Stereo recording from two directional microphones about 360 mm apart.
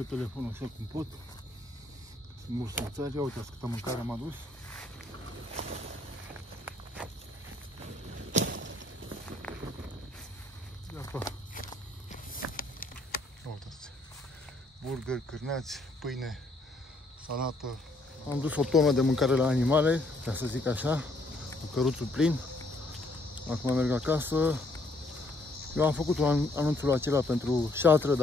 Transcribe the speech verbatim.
telefonul așa cum pot. Mușnițari, ia uitați câtă mâncare am adus. Iată. Ia uitați. Burgeri, cârnați, pâine, salată. Am dus o tonă de mâncare la animale, ca să zic așa, cu căruțul plin. Acum merg acasă. Eu am făcut un anunțul acela pentru șatră,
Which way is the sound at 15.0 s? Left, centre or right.
Centre.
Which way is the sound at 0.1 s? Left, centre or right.
Centre.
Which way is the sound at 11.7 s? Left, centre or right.
Left.